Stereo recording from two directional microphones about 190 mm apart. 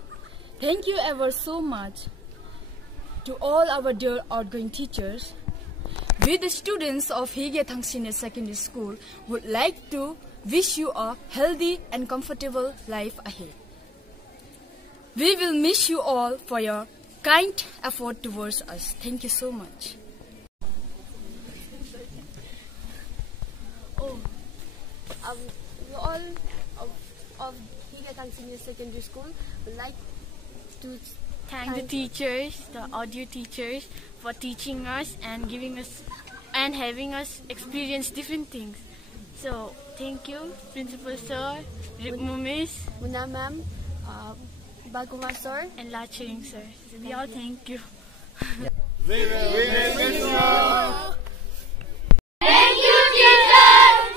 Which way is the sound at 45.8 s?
Centre (ahead or behind).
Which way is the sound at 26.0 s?
20° right (ahead or behind).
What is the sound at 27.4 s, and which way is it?
A woman's voice, 15° right (ahead or behind).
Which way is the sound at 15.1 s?
Centre (ahead or behind).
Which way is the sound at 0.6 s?
30° right (ahead or behind).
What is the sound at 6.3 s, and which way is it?
A woman's voice, 5° right (ahead or behind).